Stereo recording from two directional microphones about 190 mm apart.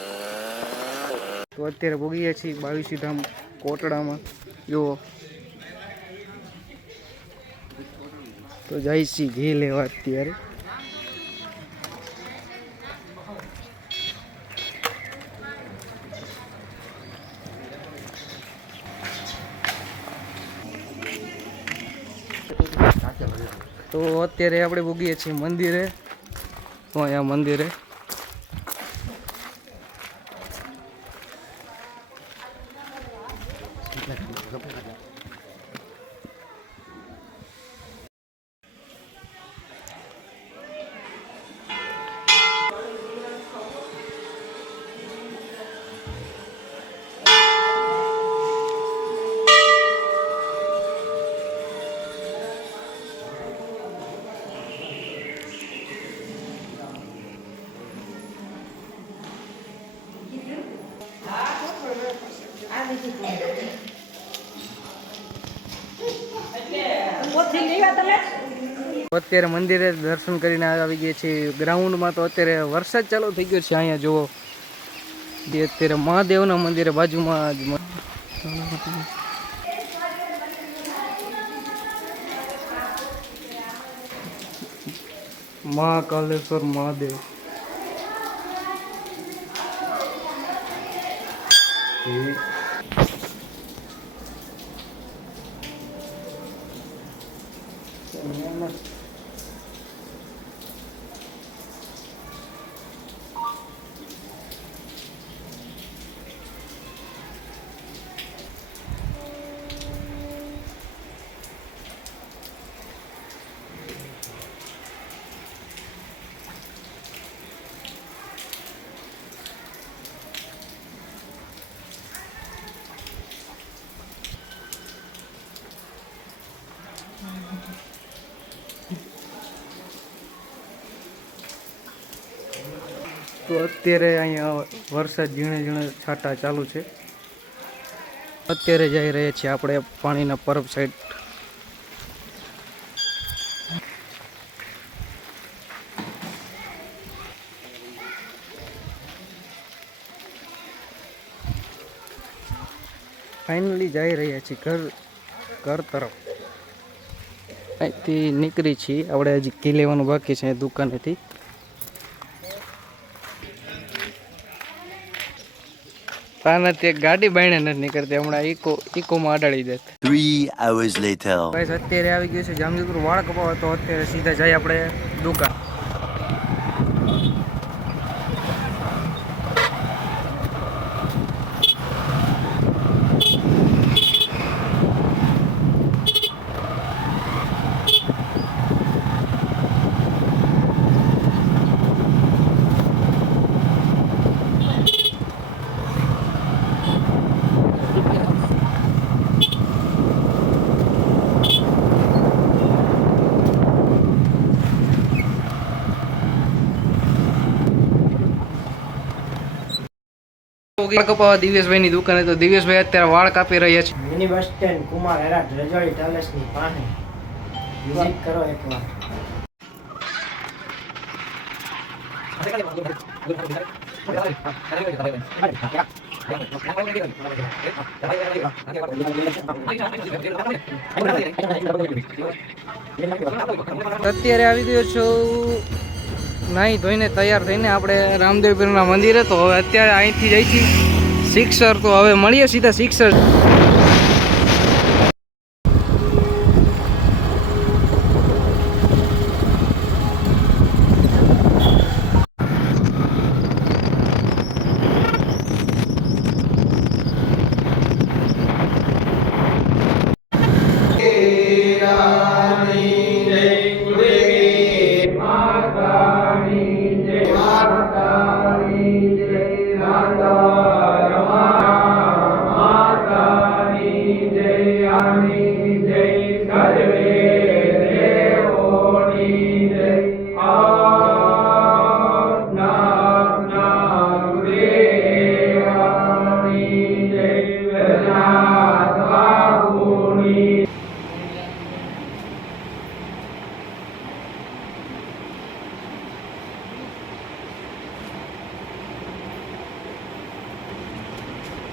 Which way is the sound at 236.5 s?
Centre (ahead or behind).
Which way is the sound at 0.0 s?
Centre (ahead or behind).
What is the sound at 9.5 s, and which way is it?
Speech, 10° left (ahead or behind).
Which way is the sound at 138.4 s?
Centre (ahead or behind).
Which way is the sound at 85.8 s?
10° left (ahead or behind).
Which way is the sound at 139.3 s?
Centre (ahead or behind).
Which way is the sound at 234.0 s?
5° left (ahead or behind).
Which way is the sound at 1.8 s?
10° left (ahead or behind).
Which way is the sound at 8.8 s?
5° right (ahead or behind).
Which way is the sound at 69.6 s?
15° left (ahead or behind).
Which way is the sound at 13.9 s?
70° right (ahead or behind).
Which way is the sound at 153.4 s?
10° left (ahead or behind).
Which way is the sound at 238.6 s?
Centre (ahead or behind).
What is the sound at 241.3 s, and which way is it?
Speech, 5° left (ahead or behind).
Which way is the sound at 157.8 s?
Centre (ahead or behind).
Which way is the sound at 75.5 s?
Centre (ahead or behind).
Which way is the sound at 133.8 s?
15° left (ahead or behind).